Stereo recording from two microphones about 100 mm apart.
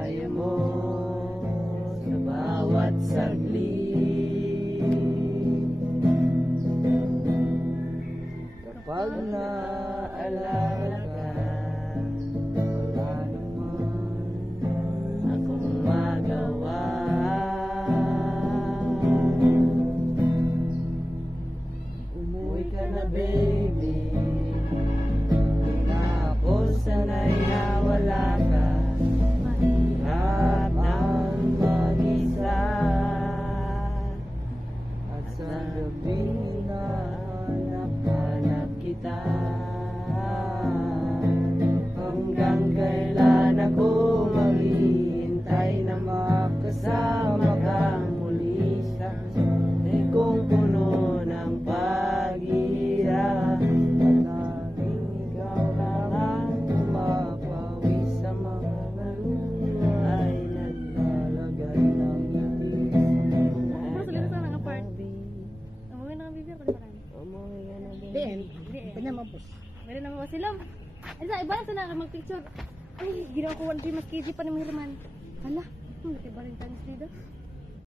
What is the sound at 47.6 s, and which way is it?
Music, centre (ahead or behind).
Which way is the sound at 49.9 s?
Centre (ahead or behind).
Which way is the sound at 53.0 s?
Centre (ahead or behind).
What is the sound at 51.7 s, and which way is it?
Mantra, centre (ahead or behind).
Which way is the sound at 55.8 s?
Centre (ahead or behind).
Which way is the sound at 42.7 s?
Centre (ahead or behind).